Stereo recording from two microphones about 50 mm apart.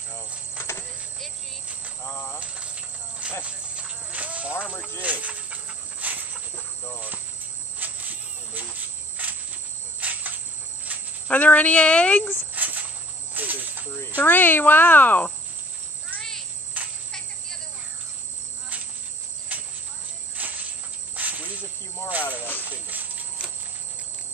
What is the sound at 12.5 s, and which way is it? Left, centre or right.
Cricket, right.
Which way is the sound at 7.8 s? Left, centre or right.
Right.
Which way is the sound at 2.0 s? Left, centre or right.
Left.